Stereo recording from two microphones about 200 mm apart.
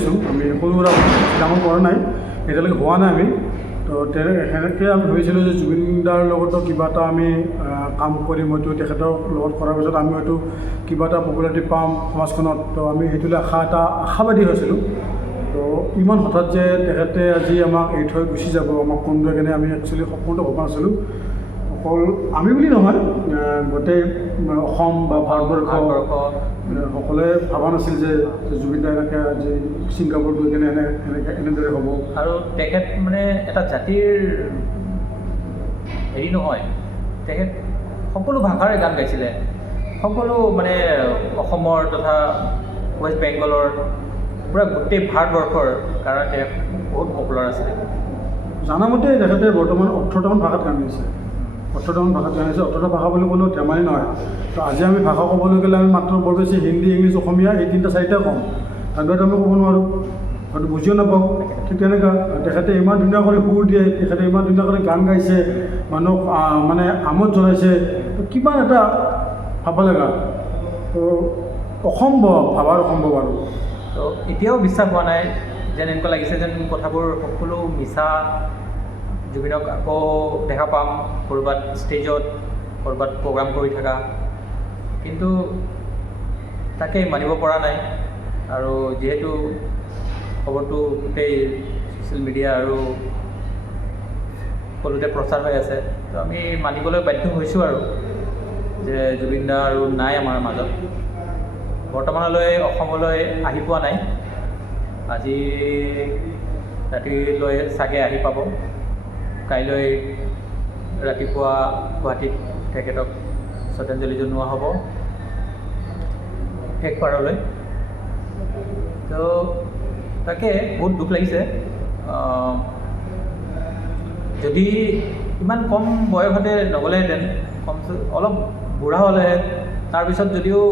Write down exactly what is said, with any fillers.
আমি কোনো ডাঙৰ কৰা নাই, এতিয়ালৈকে হোৱা নাই আমি। তো সেনেকৈ আমি ভাবিছিলোঁ যে জুবিন দাৰ লগতো কিবা এটা আমি কাম কৰিম, হয়তো তেখেতৰ লগত কৰাৰ পিছত আমি হয়তো কিবা এটা পপুলাৰিটি পাম সমাজখনত। তো আমি সেইটোলৈ আশা এটা আশাবাদী হৈছিলোঁ। তো ইমান হঠাৎ যে তেখেতে আজি আমাক এৰি থৈ গুচি যাব, আমাক কোনটোৱে কেনে আমি একচুৱেলি সপোনটো ভবা নাছিলোঁ। অকল আমি বুলি নহয়, গোটেই অসম বা ভাৰতবৰ্ষ সকলোৱে ভবা নাছিল যে জুবিন দা এনেকৈ আজি ছিংগাপুৰ গৈ কিনে এনে এনেকৈ এনেদৰে হ'ব। আৰু তেখেত মানে এটা জাতিৰ হেৰি নহয়, তেখেত সকলো ভাষাৰে গান গাইছিলে, সকলো মানে অসমৰ তথা ৱেষ্ট বেংগলৰ পূৰা গোটেই ভাৰতবৰ্ষৰ কাৰণে তেখেত বহুত পপুলাৰ আছিলে। জানামতে তেখেতে বৰ্তমান ওঠৰটামান ভাষাত গান গাইছে, ওঠৰটামান ভাষাত গান গাইছে। ওঠৰটা ভাষা বুলি ক'লেও ধেমালি নহয়। তো আজি আমি ভাষা ক'বলৈ গ'লে আমি মাত্ৰ বৰ বেছি হিন্দী, ইংলিছ, অসমীয়া এই তিনিটা চাৰিটা কম, তাত আমি ক'ব নোৱাৰোঁ, হয়তো বুজিও নাপাওঁ। ঠিক তেনেকুৱা তেখেতে ইমান ধুনীয়া কৰি সুৰ দিয়ে, তেখেতে ইমান ধুনীয়া কৰি গান গাইছে, মানুহক মানে আমোদ জনাইছে। তো কিমান এটা ভাব লগা, তো অসম্ভৱ ভাবাৰ অসম্ভৱ আৰু। তো এতিয়াও বিশ্বাস হোৱা নাই, যেন এনেকুৱা লাগিছে যেন কথাবোৰ সকলো মিছা। জুবিনক আকৌ দেখা পাম ক'ৰবাত ষ্টেজত, ক'ৰবাত প্ৰগ্ৰাম কৰি থকা, কিন্তু তাকে মানিব পৰা নাই। আৰু যিহেতু খবৰটো গোটেই ছ'চিয়েল মিডিয়া আৰু সকলোতে প্ৰচাৰ হৈ আছে, তো আমি মানিবলৈ বাধ্য হৈছোঁ আৰু যে জুবিন দা আৰু নাই আমাৰ মাজত। বৰ্তমানলৈ অসমলৈ আহি পোৱা নাই, আজি ৰাতিলৈ চাগে আহি পাব। কাইলৈ ৰাতিপুৱা গুৱাহাটীত তেখেতক শ্ৰদ্ধাঞ্জলি জনোৱা হ'ব শেষবাৰলৈ। তো তাকে বহুত দুখ লাগিছে, যদি ইমান কম বয়সতে নগ'লেহেঁতেন, কম অলপ বুঢ়া হ'লেহেঁতেন, তাৰপিছত যদিও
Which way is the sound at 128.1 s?
20° left (ahead or behind).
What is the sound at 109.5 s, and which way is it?
A man's voice, 15° left (ahead or behind).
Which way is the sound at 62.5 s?
10° right (ahead or behind).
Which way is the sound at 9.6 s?
10° right (ahead or behind).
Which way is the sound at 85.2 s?
15° left (ahead or behind).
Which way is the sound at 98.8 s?
15° left (ahead or behind).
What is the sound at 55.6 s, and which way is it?
A man's voice, 10° right (ahead or behind).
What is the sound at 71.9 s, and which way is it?
A man's voice, 10° right (ahead or behind).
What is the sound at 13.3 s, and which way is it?
A man's voice, 10° right (ahead or behind).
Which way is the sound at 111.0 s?
15° left (ahead or behind).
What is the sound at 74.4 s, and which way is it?
A man's voice, 15° left (ahead or behind).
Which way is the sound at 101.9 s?
15° left (ahead or behind).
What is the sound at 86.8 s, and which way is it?
A man's voice, 15° left (ahead or behind).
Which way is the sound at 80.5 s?
15° left (ahead or behind).